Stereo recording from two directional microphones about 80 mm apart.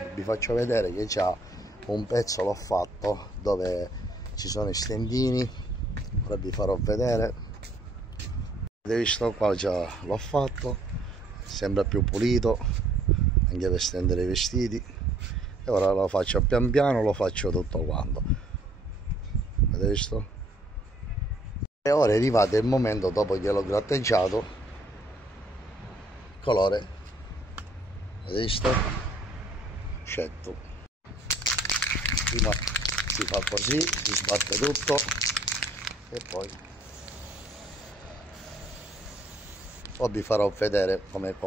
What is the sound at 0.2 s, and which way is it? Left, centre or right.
Speech, left.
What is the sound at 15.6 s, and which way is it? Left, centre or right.
Speech, centre.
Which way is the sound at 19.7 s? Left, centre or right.
Centre.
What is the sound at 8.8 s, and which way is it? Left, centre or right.
Speech, centre.